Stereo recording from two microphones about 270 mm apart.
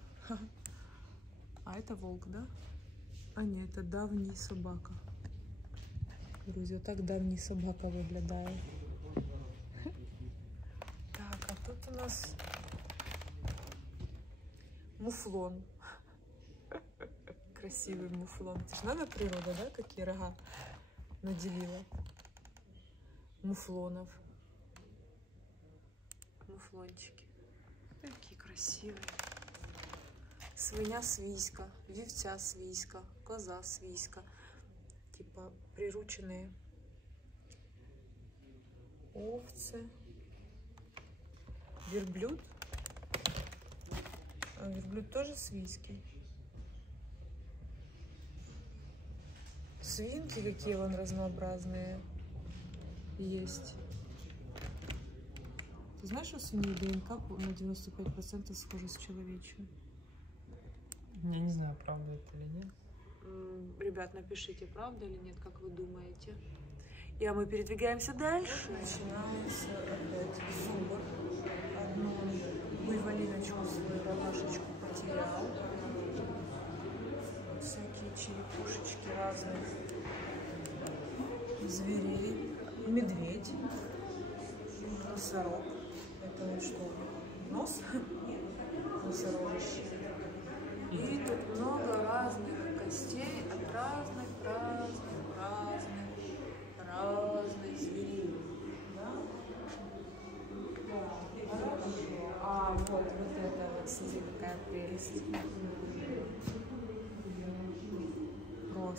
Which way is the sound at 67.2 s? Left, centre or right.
Centre.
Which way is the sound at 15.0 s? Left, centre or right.
Centre.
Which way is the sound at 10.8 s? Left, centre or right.
Centre.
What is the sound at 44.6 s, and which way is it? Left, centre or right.
A woman's voice, centre.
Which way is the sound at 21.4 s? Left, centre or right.
Centre.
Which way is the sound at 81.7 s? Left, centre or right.
Centre.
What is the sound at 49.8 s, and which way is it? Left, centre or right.
A woman's voice, centre.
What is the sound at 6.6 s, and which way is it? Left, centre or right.
A woman's voice, centre.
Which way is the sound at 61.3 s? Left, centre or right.
Right.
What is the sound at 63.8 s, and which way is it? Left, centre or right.
A woman's voice, centre.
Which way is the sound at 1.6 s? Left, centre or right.
Centre.